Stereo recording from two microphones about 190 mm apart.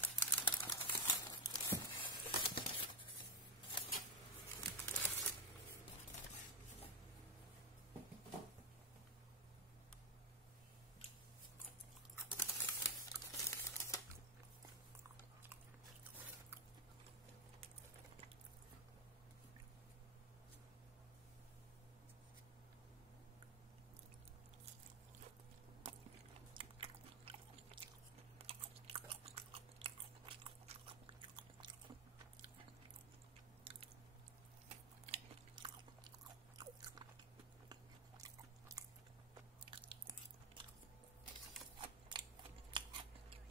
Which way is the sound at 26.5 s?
30° right (ahead or behind).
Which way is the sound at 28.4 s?
30° right (ahead or behind).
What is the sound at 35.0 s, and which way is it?
Biting, 30° right (ahead or behind).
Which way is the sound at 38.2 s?
15° right (ahead or behind).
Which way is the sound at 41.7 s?
25° right (ahead or behind).